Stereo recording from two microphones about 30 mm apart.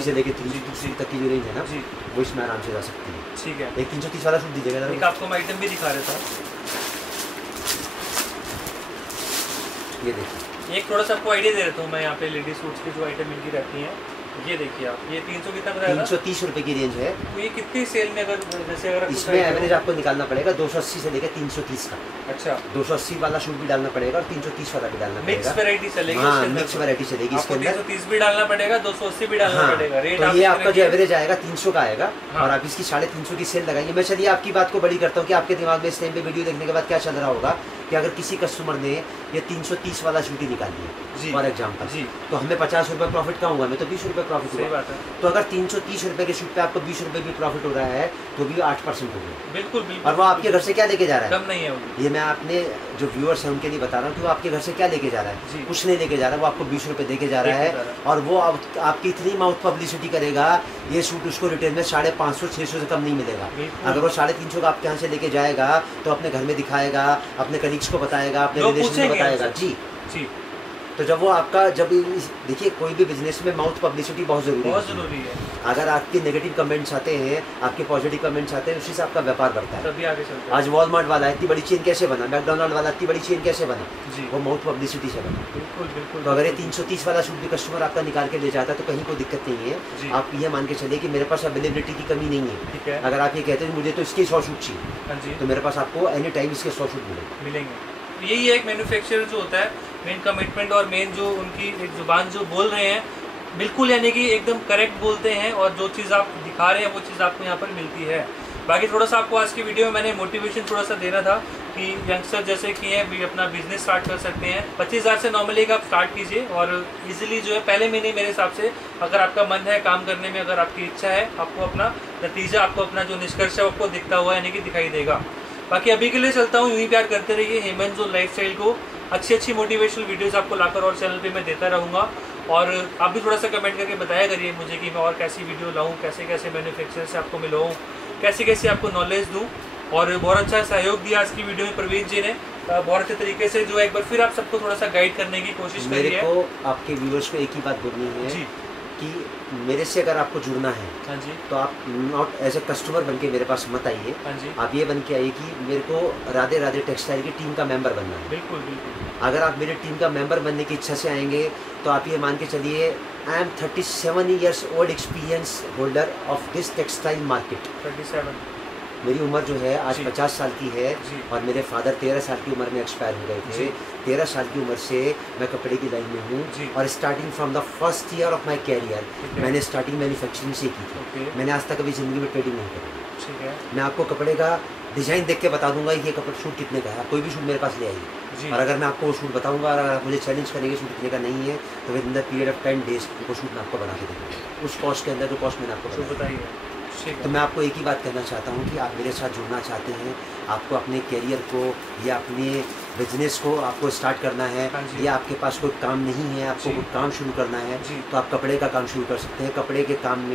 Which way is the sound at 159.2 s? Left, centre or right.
Centre.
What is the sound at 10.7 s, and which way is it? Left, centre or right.
Speech, centre.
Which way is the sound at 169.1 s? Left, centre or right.
Centre.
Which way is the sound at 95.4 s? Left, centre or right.
Centre.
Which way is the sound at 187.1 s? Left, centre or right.
Centre.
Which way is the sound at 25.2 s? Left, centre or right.
Centre.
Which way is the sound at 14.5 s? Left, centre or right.
Centre.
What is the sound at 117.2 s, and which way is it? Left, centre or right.
Speech, centre.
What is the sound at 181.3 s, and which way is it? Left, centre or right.
Speech, centre.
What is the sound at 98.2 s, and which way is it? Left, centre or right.
Speech, centre.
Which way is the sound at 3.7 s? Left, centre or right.
Centre.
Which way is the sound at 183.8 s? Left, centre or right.
Centre.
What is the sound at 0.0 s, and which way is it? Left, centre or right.
Speech, centre.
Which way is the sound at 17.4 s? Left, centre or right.
Centre.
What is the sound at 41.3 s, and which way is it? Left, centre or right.
Speech, centre.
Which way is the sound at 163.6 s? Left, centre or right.
Centre.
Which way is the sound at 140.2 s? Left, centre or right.
Centre.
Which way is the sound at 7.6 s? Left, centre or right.
Centre.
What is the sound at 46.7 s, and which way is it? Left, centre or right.
A man's voice, centre.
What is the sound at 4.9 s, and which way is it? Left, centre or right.
Speech, centre.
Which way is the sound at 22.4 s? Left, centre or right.
Centre.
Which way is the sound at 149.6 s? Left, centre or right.
Centre.